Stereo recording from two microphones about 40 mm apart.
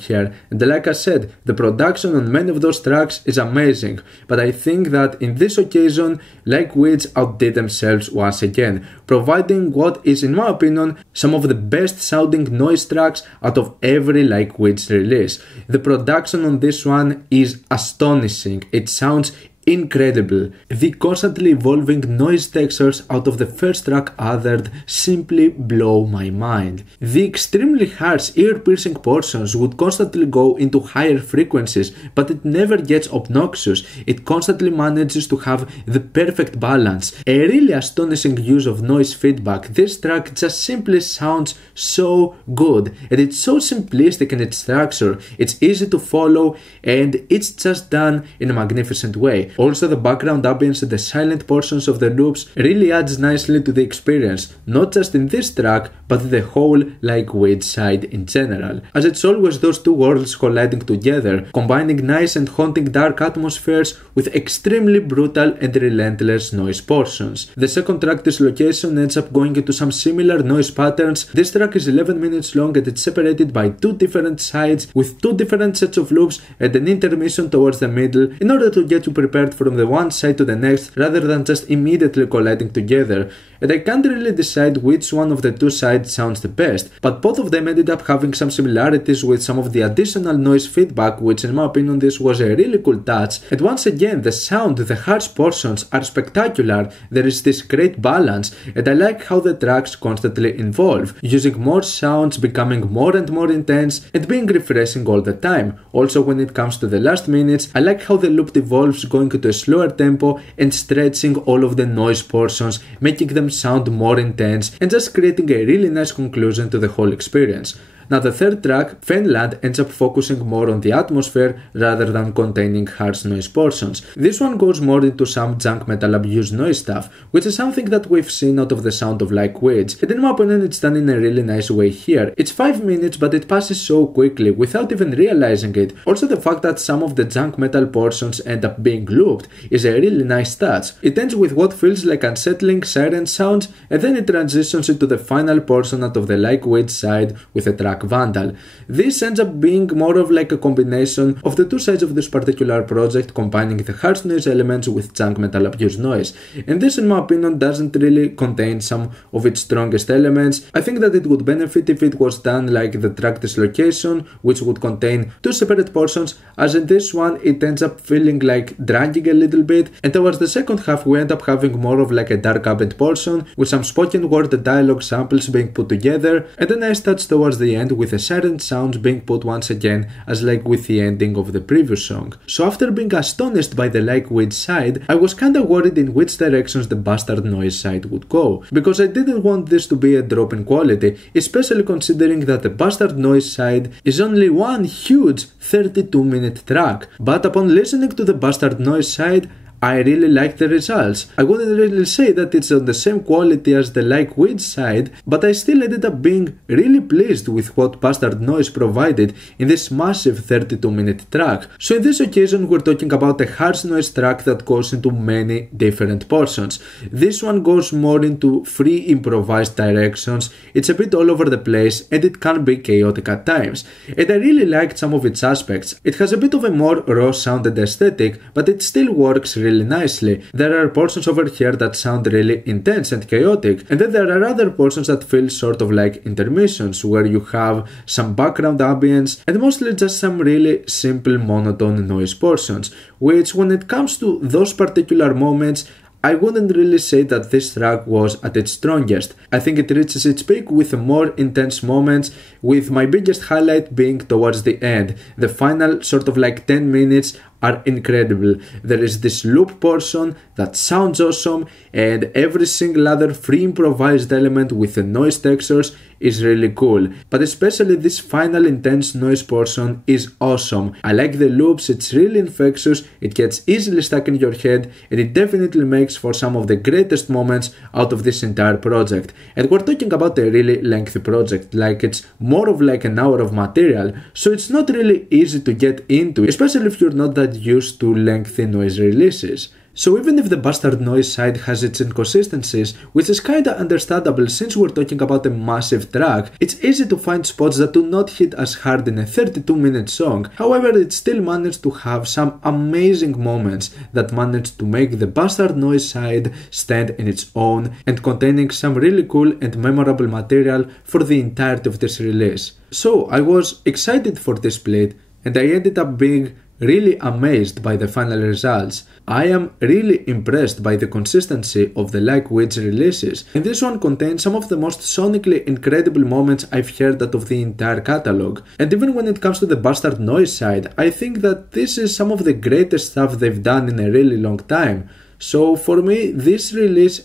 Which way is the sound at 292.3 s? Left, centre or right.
Centre.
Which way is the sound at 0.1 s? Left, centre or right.
Centre.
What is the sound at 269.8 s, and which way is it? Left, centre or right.
Speech, centre.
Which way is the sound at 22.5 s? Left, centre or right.
Centre.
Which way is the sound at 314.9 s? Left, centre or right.
Centre.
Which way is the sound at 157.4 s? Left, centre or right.
Centre.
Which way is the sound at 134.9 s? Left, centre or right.
Centre.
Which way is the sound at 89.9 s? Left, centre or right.
Centre.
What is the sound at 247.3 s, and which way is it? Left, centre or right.
Speech, centre.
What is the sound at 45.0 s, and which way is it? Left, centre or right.
Speech, centre.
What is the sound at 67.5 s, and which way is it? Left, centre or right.
Speech, centre.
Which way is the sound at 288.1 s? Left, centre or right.
Centre.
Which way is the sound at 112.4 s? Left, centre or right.
Centre.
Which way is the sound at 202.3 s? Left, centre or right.
Centre.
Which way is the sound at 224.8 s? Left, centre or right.
Centre.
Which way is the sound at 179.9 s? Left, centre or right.
Centre.